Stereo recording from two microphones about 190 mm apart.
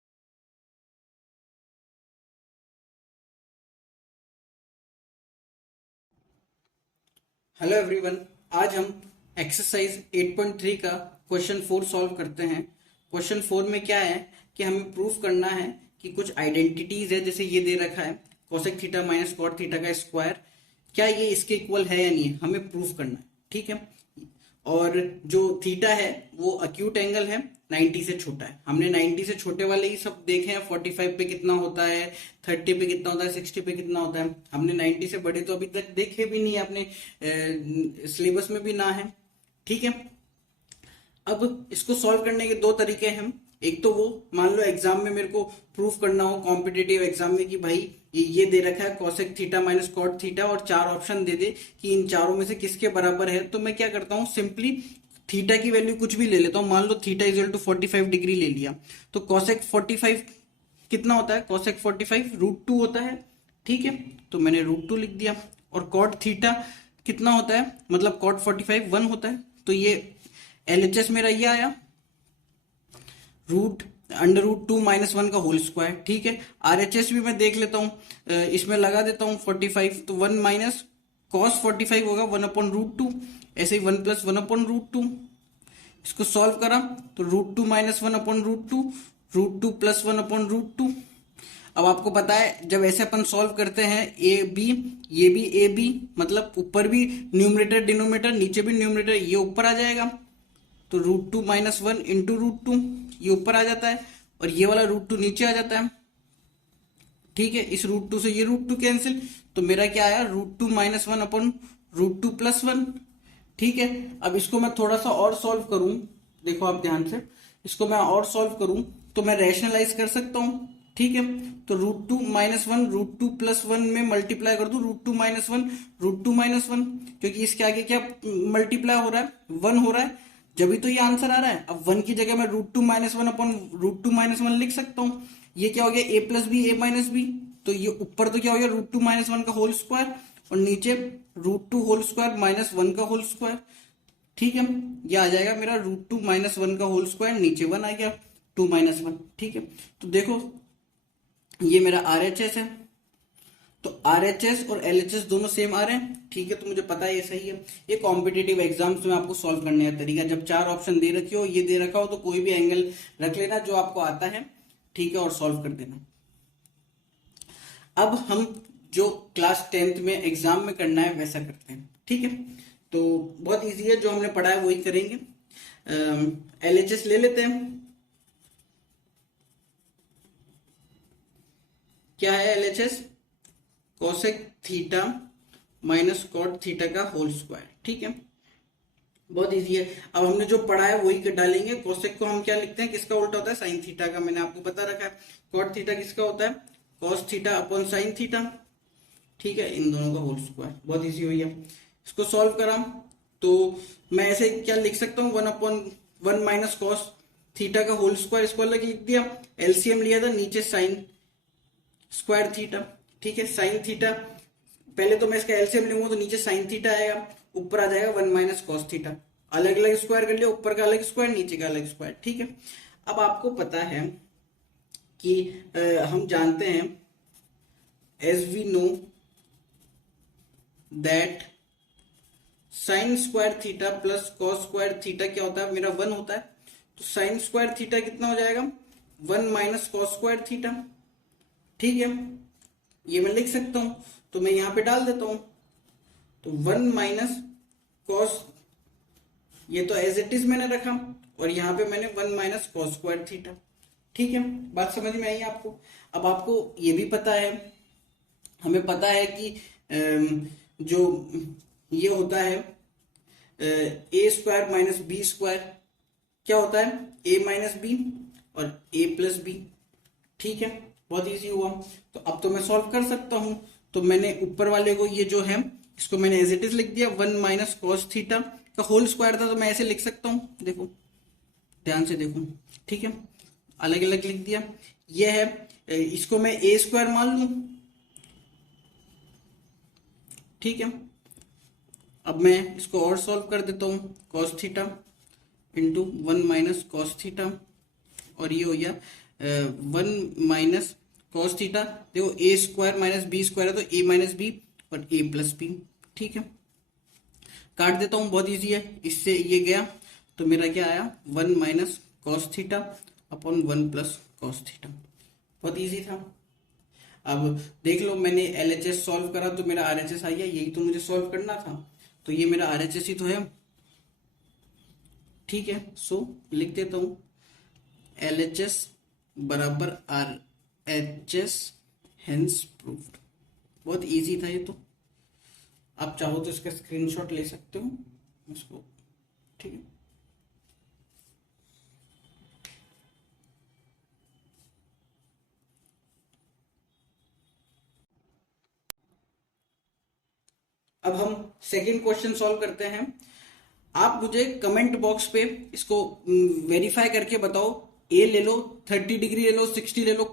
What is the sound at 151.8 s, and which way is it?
Speech, 40° left (ahead or behind).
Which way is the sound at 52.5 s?
60° left (ahead or behind).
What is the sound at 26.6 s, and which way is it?
Speech, 60° left (ahead or behind).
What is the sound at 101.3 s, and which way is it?
Speech, 60° left (ahead or behind).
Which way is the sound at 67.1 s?
70° left (ahead or behind).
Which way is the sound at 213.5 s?
60° left (ahead or behind).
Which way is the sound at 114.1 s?
35° left (ahead or behind).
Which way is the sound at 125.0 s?
50° left (ahead or behind).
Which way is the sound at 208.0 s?
60° left (ahead or behind).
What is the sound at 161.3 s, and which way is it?
Speech, 50° left (ahead or behind).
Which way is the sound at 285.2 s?
60° left (ahead or behind).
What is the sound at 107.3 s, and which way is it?
Speech, 60° left (ahead or behind).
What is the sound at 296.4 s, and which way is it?
Speech, 60° left (ahead or behind).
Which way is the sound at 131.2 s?
35° left (ahead or behind).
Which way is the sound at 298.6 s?
60° left (ahead or behind).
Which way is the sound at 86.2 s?
60° left (ahead or behind).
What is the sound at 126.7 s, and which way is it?
Music, 50° left (ahead or behind).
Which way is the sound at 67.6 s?
65° left (ahead or behind).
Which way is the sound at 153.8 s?
40° left (ahead or behind).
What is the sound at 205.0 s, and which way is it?
A woman's voice, 75° left (ahead or behind).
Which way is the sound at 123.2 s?
50° left (ahead or behind).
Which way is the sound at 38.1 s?
60° left (ahead or behind).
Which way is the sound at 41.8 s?
60° left (ahead or behind).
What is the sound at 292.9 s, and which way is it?
Speech, 60° left (ahead or behind).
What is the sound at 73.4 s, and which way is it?
A woman's voice, 75° left (ahead or behind).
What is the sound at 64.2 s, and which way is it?
Speech, 70° left (ahead or behind).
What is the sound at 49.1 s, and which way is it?
Speech, 60° left (ahead or behind).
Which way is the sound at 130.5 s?
45° left (ahead or behind).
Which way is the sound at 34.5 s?
60° left (ahead or behind).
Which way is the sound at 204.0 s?
60° left (ahead or behind).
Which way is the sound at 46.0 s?
60° left (ahead or behind).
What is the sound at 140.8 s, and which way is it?
Speech, 40° left (ahead or behind).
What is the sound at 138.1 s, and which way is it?
Speech, 50° left (ahead or behind).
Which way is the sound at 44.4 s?
60° left (ahead or behind).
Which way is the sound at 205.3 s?
60° left (ahead or behind).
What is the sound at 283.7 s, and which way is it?
A man's voice, 60° left (ahead or behind).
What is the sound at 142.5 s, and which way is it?
Speech, 35° left (ahead or behind).